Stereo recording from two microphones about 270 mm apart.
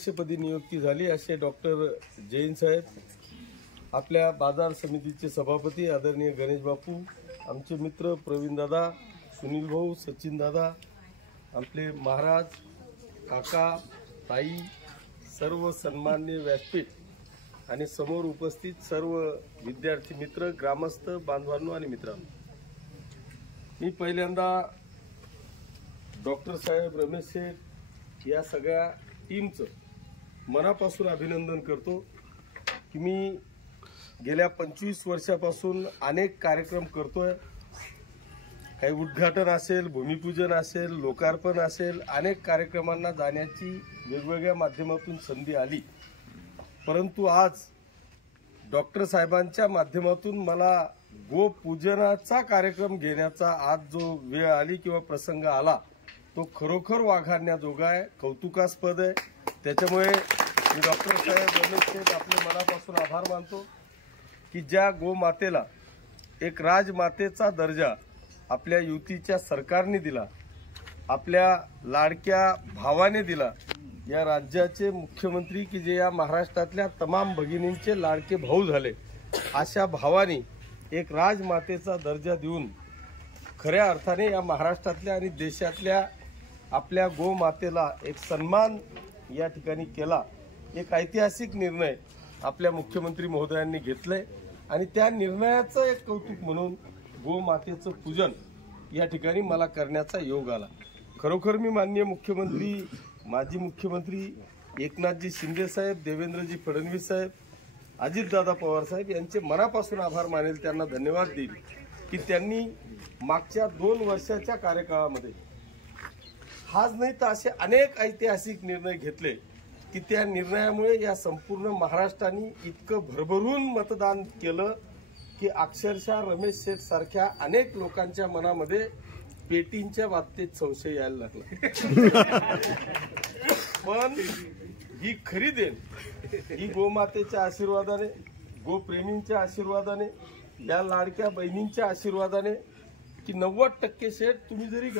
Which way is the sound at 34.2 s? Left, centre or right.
Centre.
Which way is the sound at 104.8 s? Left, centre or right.
Centre.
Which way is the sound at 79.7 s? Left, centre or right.
Centre.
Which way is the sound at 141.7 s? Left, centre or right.
Centre.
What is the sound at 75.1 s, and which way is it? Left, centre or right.
A man's voice, centre.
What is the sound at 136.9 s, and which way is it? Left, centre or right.
Speech, centre.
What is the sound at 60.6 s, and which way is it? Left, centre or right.
A man's voice, right.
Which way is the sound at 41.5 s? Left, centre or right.
Centre.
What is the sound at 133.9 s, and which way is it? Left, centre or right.
Speech, centre.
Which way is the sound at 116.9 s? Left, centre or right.
Centre.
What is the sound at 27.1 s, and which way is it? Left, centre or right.
Speech, left.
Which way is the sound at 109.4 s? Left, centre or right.
Centre.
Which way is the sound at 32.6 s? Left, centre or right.
Left.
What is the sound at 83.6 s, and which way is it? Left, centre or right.
Speech, centre.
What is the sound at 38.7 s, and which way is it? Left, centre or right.
Speech, centre.